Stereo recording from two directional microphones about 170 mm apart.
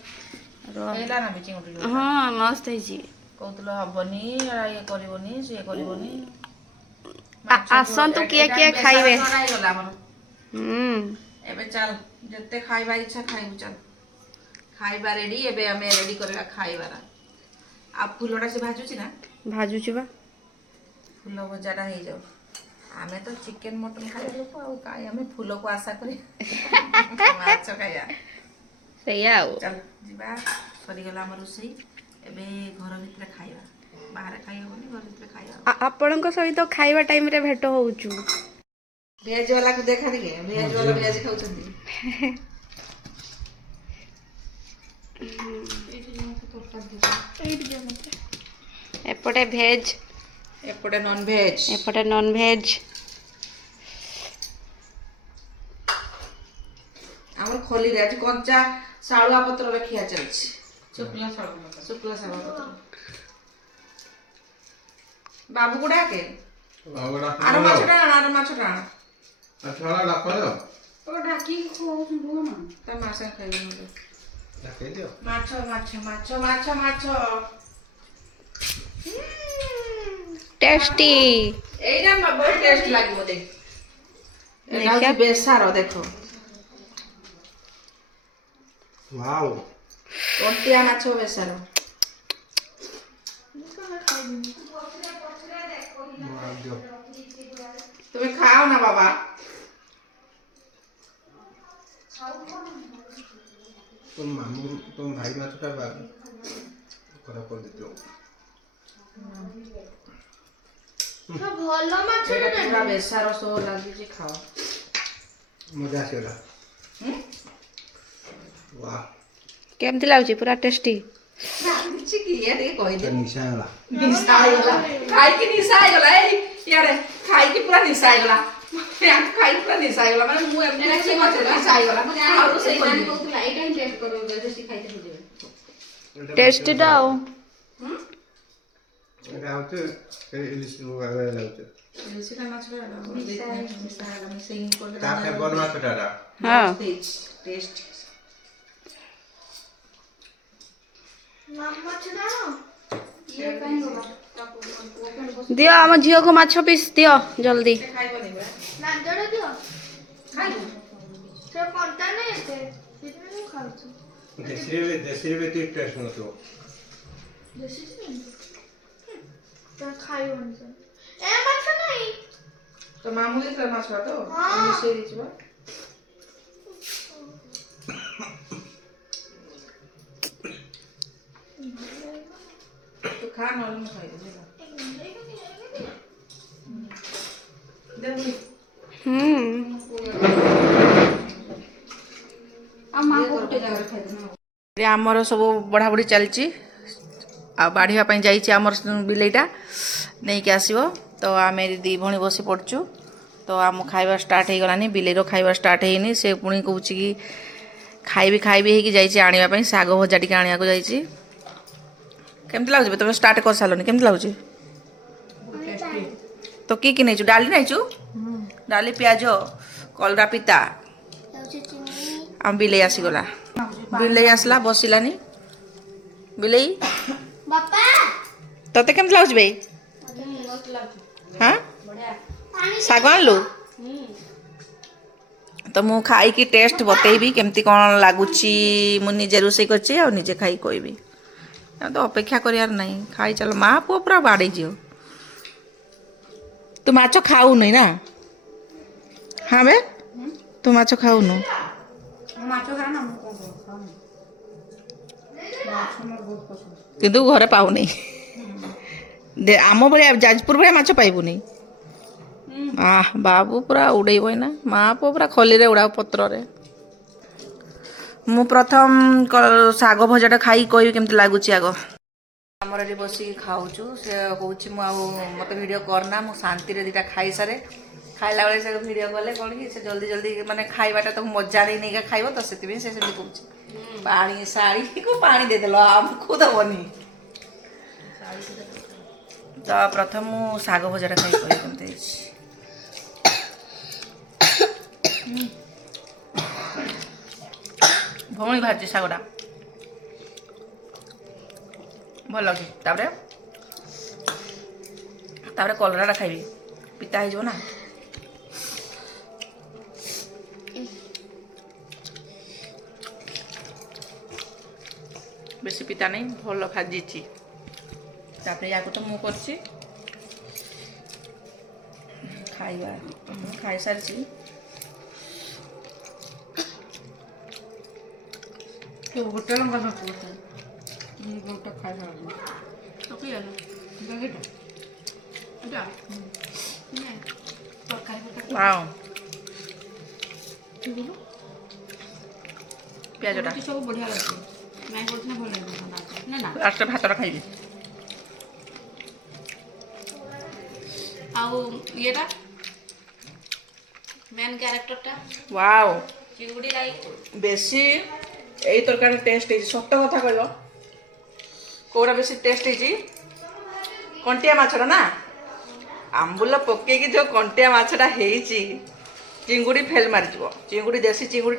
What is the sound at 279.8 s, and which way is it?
Speech, 10° right (ahead or behind).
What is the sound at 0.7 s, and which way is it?
A woman's voice, centre (ahead or behind).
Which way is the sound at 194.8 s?
5° right (ahead or behind).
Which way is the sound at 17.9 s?
Centre (ahead or behind).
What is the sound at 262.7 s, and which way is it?
Speech, 50° left (ahead or behind).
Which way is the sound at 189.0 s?
Centre (ahead or behind).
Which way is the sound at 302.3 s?
10° right (ahead or behind).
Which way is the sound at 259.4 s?
55° left (ahead or behind).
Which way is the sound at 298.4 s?
5° right (ahead or behind).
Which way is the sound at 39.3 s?
60° right (ahead or behind).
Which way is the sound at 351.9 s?
40° left (ahead or behind).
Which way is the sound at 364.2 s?
10° right (ahead or behind).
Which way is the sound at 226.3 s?
25° left (ahead or behind).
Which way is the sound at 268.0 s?
15° left (ahead or behind).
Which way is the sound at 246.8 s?
45° left (ahead or behind).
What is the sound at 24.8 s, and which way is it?
Speech, 10° right (ahead or behind).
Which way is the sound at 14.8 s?
5° right (ahead or behind).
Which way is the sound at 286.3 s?
25° right (ahead or behind).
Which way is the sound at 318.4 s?
45° right (ahead or behind).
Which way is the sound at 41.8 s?
Centre (ahead or behind).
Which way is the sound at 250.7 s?
70° left (ahead or behind).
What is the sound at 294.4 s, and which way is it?
Cough, 90° left.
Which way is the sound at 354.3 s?
55° left (ahead or behind).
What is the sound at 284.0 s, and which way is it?
A woman's voice, 25° right (ahead or behind).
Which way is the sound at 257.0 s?
35° left (ahead or behind).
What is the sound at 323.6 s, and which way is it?
A woman's voice, 40° right (ahead or behind).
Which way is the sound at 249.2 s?
70° left (ahead or behind).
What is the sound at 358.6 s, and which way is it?
Speech, 50° right (ahead or behind).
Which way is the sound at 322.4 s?
45° right (ahead or behind).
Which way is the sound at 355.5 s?
5° right (ahead or behind).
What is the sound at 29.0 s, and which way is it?
Speech, 30° right (ahead or behind).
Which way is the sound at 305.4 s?
10° right (ahead or behind).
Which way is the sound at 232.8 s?
40° left (ahead or behind).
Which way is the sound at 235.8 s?
20° left (ahead or behind).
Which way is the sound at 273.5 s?
20° right (ahead or behind).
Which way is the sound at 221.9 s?
Centre (ahead or behind).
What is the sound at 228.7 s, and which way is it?
A woman's voice, 45° left (ahead or behind).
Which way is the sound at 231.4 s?
45° left (ahead or behind).